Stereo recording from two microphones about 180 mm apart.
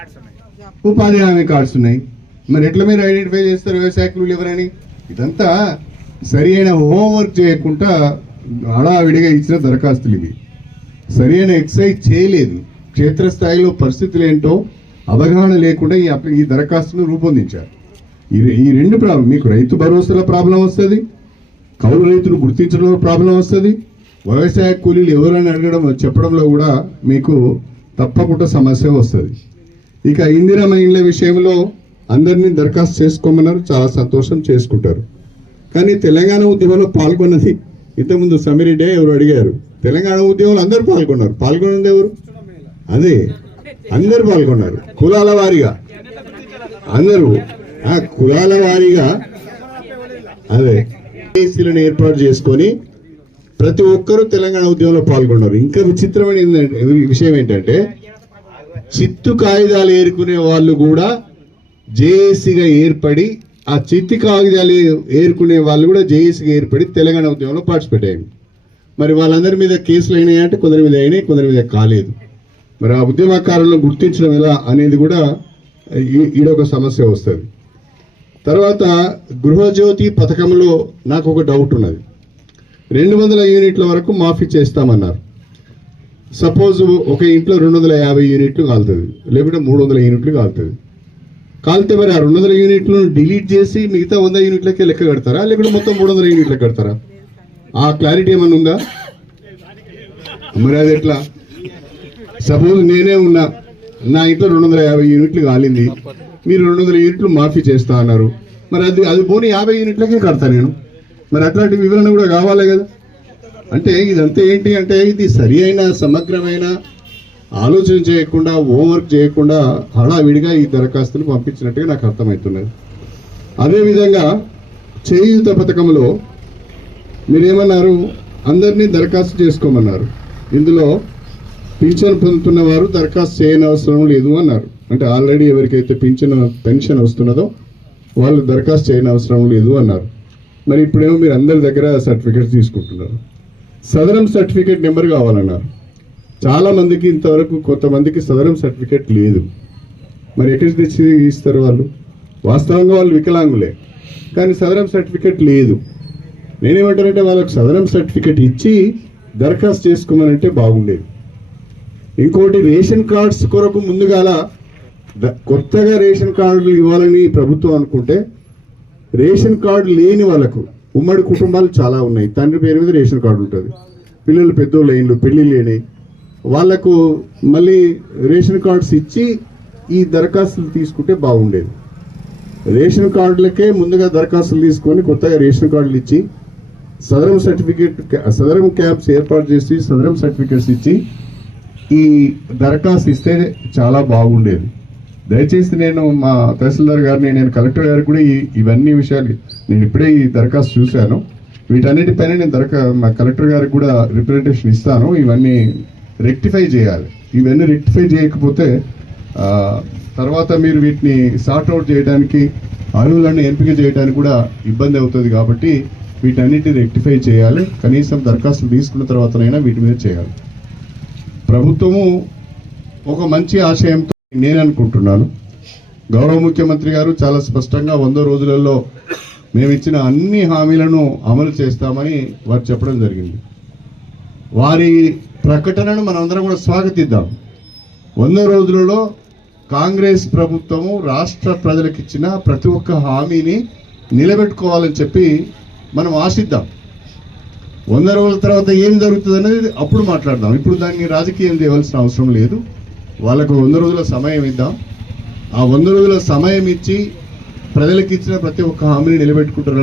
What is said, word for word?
ఉపాధి హామీ కార్డ్స్ ఉన్నాయి. మరి ఎట్లా మీరు ఐడెంటిఫై చేస్తారు వ్యవసాయ కూలీలు ఎవరని? ఇదంతా సరి అయిన హోంవర్క్ చేయకుండా హడావిడిగా ఇచ్చిన దరఖాస్తులు ఇవి. సరి అయిన ఎక్సైజ్ చేయలేదు. క్షేత్రస్థాయిలో పరిస్థితులు ఏంటో అవగాహన లేకుండా ఈ ఈ దరఖాస్తును రూపొందించారు. ఈ ఈ రెండు ప్రాబ్లం, మీకు రైతు భరోసాల ప్రాబ్లం వస్తుంది, కౌలు రైతులు గుర్తించడంలో ప్రాబ్లం వస్తుంది, వ్యవసాయ కూలీలు ఎవరని అడగడం చెప్పడంలో కూడా మీకు తప్పకుండా సమస్య వస్తుంది. ఇక ఇందిరమ్మ ఇండ్ల విషయంలో అందరినీ దరఖాస్తు చేసుకోమన్నారు, చాలా సంతోషం, చేసుకుంటారు. కానీ తెలంగాణ ఉద్యమంలో పాల్గొన్నది ఇంతకుముందు సమిరెడ్డి ఎవరు అడిగారు. తెలంగాణ ఉద్యమంలో అందరూ పాల్గొన్నారు. పాల్గొన్నది ఎవరు? అదే అందరు పాల్గొన్నారు, కులాల వారీగా అందరూ కులాల వారీగా అదే ఏసీలను ఏర్పాటు చేసుకొని ప్రతి ఒక్కరూ తెలంగాణ ఉద్యమంలో పాల్గొన్నారు. ఇంకా విచిత్రమైన విషయం ఏంటంటే చిత్తు కాగితాలు ఏరుకునే వాళ్ళు కూడా జేఏసీగా ఏర్పడి, ఆ చిత్తి కాగితాలు ఏరుకునే వాళ్ళు కూడా జేఏసీగా ఏర్పడి తెలంగాణ ఉద్యమంలో పార్టిసిపేట్ అయ్యారు. మరి వాళ్ళందరి మీద కేసులు అయినాయంటే కొందరి మీద అయినాయి, కొందరి మీద కాలేదు. మరి ఆ ఉద్యమకారులను గుర్తించడం ఎలా అనేది కూడా ఈడొక సమస్య వస్తుంది. తర్వాత గృహజ్యోతి పథకంలో నాకు ఒక డౌట్ ఉన్నది. రెండు వందల యూనిట్ల వరకు మాఫీ చేస్తామన్నారు. సపోజ్ ఒక ఇంట్లో రెండు వందల యాభై యూనిట్లు కాలుతుంది, లేకుంటే మూడు వందల యూనిట్లు కాలుతుంది. కాలితే మరి ఆ రెండు వందల యూనిట్లను డిలీట్ చేసి మిగతా వంద యూనిట్లకే లెక్క కడతారా, లేకుంటే మొత్తం మూడు వందల యూనిట్లకు కడతారా? ఆ క్లారిటీ ఏమన్నా ఉందా? మరి అది ఎట్లా? సపోజ్ నేనే ఉన్నా, నా ఇంట్లో రెండు వందల యాభై యూనిట్లు కాలింది, మీరు రెండు వందల యూనిట్లు మాఫీ చేస్తా అన్నారు. మరి అది అది పోనీ యాభై యూనిట్లకే కడతా నేను. మరి అట్లాంటి వివరణ కూడా కావాలి కదా. అంటే ఇదంతా ఏంటి అంటే ఇది సరి అయిన సమగ్రమైన ఆలోచన చేయకుండా, హోంవర్క్ చేయకుండా హడావిడిగా ఈ దరఖాస్తులు పంపించినట్టుగా నాకు అర్థమవుతున్నది. అదేవిధంగా చేయూత పథకంలో మీరేమన్నారు, అందరినీ దరఖాస్తు చేసుకోమన్నారు. ఇందులో పింఛన్ పొందుతున్న వారు దరఖాస్తు చేయని అవసరం లేదు అన్నారు. అంటే ఆల్రెడీ ఎవరికైతే పింఛన్ పెన్షన్ వస్తున్నదో వాళ్ళు దరఖాస్తు చేయని అవసరం లేదు అన్నారు. మరి ఇప్పుడేమో మీరు అందరి దగ్గర సర్టిఫికేట్స్ తీసుకుంటున్నారు. సదరం సర్టిఫికేట్ నెంబర్ కావాలన్నారు. చాలామందికి ఇంతవరకు కొంతమందికి సదరం సర్టిఫికేట్ లేదు. మరి ఎక్కడికి తెచ్చి ఇస్తారు వాళ్ళు? వాస్తవంగా వాళ్ళు వికలాంగులే, కానీ సదరం సర్టిఫికేట్ లేదు. నేనేమంటానంటే వాళ్ళకు సదరం సర్టిఫికేట్ ఇచ్చి దరఖాస్తు చేసుకోమనంటే బాగుండేది. ఇంకోటి రేషన్ కార్డ్స్ కొరకు ముందుగాల కొత్తగా రేషన్ కార్డులు ఇవ్వాలని ప్రభుత్వం అనుకుంటే రేషన్ కార్డు లేని వాళ్ళకు, ఉమ్మడి కుటుంబాలు చాలా ఉన్నాయి, తండ్రి పేరు మీద రేషన్ కార్డు ఉంటుంది, పిల్లలు పెద్దోళ్ళు అయిన్లు, పెళ్లి లేని వాళ్లకు మళ్ళీ రేషన్ కార్డ్స్ ఇచ్చి ఈ దరఖాస్తులు తీసుకుంటే బాగుండేది. రేషన్ కార్డులకే ముందుగా దరఖాస్తులు తీసుకొని కొత్తగా రేషన్ కార్డులు ఇచ్చి సదరం సర్టిఫికేట్ సదరం క్యాంప్స్ ఏర్పాటు చేసి సదరం సర్టిఫికేట్స్ ఇచ్చి ఈ దరఖాస్తు ఇస్తే చాలా బాగుండేది. దయచేసి నేను మా తహసీల్దార్ గారిని, నేను కలెక్టర్ గారికి కూడా ఈ ఇవన్నీ విషయాలు నేను ఇప్పుడే ఈ దరఖాస్తు చూశాను. వీటన్నిటిపైన నేను దరఖా మా కలెక్టర్ గారికి కూడా రిప్రజెంటేషన్ ఇస్తాను. ఇవన్నీ రెక్టిఫై చేయాలి. ఇవన్నీ రెక్టిఫై చేయకపోతే తర్వాత మీరు వీటిని సార్ట్అవుట్ చేయడానికి, అర్హులను ఎంపిక చేయడానికి కూడా ఇబ్బంది అవుతుంది. కాబట్టి వీటన్నిటిని రెక్టిఫై చేయాలి. కనీసం దరఖాస్తులు తీసుకున్న తర్వాతనైనా వీటి మీద చేయాలి. ప్రభుత్వము ఒక మంచి ఆశయంతో నేను అనుకుంటున్నాను. గౌరవ ముఖ్యమంత్రి గారు చాలా స్పష్టంగా వంద రోజులలో మేము ఇచ్చిన అన్ని హామీలను అమలు చేస్తామని వారు చెప్పడం జరిగింది. వారి ప్రకటనను మనందరం కూడా స్వాగతిద్దాం. వంద రోజులలో కాంగ్రెస్ ప్రభుత్వము రాష్ట్ర ప్రజలకు ఇచ్చిన ప్రతి ఒక్క హామీని నిలబెట్టుకోవాలని చెప్పి మనం ఆశిద్దాం. వంద రోజుల తర్వాత ఏం జరుగుతుంది అనేది అప్పుడు మాట్లాడదాం. ఇప్పుడు దాన్ని రాజకీయం చేయవలసిన అవసరం లేదు. వాళ్ళకు వంద రోజుల సమయం ఇద్దాం. ఆ వంద రోజుల సమయం ఇచ్చి ప్రజలకు ఇచ్చిన ప్రతి ఒక్క హామీని నిలబెట్టుకుంటారు.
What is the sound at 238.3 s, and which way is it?
A man's voice, 25° right (ahead or behind).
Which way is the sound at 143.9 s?
25° right (ahead or behind).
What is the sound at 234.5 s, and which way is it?
Speech, 25° right (ahead or behind).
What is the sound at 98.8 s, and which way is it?
Speech, 30° right (ahead or behind).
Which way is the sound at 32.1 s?
35° right (ahead or behind).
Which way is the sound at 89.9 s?
25° right (ahead or behind).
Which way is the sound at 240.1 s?
25° right (ahead or behind).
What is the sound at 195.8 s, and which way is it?
Speech, 25° right (ahead or behind).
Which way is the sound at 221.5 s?
30° right (ahead or behind).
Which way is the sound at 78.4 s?
25° right (ahead or behind).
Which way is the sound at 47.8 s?
45° right (ahead or behind).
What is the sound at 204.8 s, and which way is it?
Speech, 25° right (ahead or behind).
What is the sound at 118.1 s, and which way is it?
A man's voice, 30° right (ahead or behind).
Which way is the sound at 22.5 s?
25° right (ahead or behind).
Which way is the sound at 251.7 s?
5° right (ahead or behind).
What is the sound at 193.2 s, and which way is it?
Speech, 25° right (ahead or behind).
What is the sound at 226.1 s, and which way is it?
Speech, 25° right (ahead or behind).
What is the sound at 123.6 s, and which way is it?
A man's voice, 30° right (ahead or behind).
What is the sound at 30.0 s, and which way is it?
A man's voice, 25° right (ahead or behind).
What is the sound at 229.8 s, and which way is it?
Speech, 25° right (ahead or behind).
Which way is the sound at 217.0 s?
30° right (ahead or behind).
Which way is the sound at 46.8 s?
25° right (ahead or behind).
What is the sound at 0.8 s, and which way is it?
Speech, 30° right (ahead or behind).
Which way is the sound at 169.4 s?
25° right (ahead or behind).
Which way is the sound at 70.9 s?
25° right (ahead or behind).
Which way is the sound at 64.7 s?
20° right (ahead or behind).